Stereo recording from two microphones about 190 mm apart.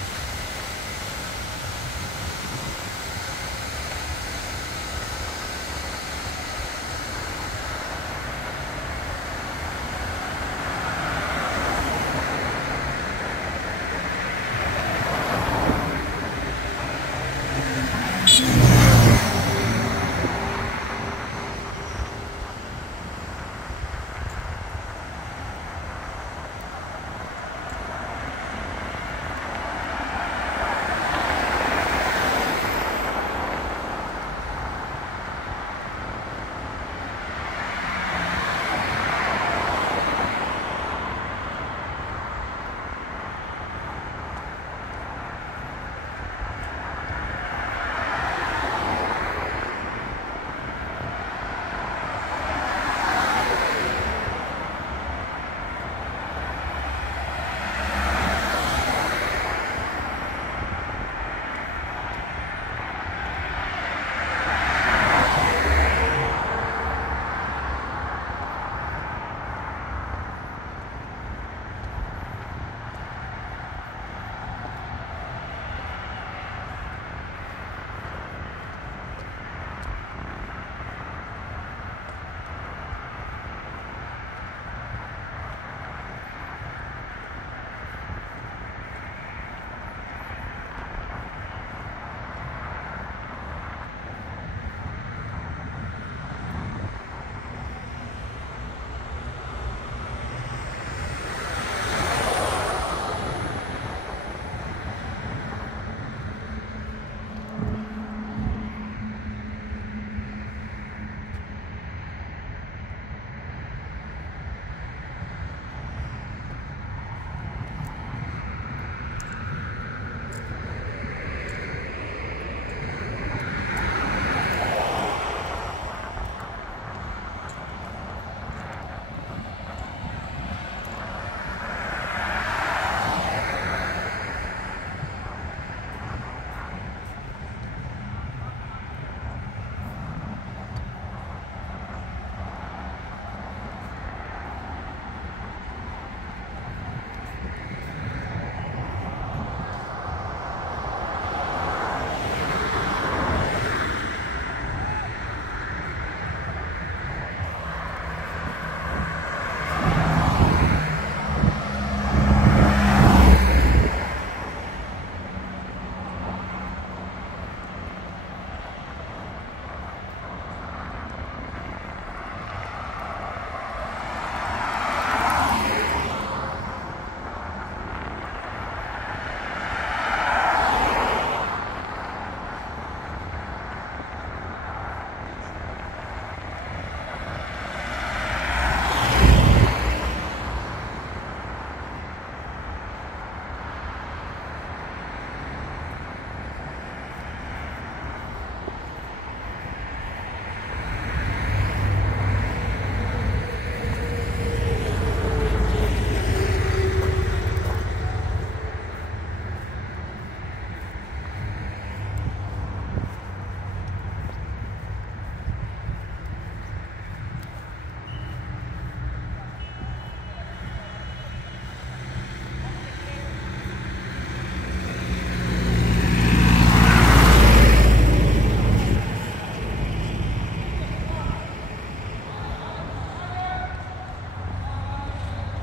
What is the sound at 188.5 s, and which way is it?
Vehicle, 10° right (ahead or behind).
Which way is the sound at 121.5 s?
55° right (ahead or behind).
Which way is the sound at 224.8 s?
60° left (ahead or behind).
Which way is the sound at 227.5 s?
45° right (ahead or behind).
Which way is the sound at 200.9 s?
60° right (ahead or behind).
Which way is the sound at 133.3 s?
60° right (ahead or behind).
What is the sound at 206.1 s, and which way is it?
Vehicle, 45° left (ahead or behind).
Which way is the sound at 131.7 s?
15° left (ahead or behind).